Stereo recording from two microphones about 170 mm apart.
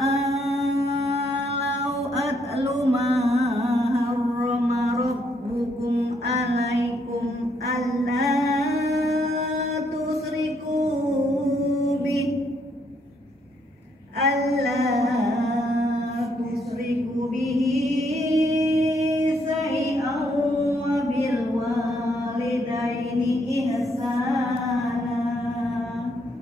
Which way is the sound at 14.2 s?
Centre (ahead or behind).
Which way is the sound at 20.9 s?
20° right (ahead or behind).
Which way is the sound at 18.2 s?
20° right (ahead or behind).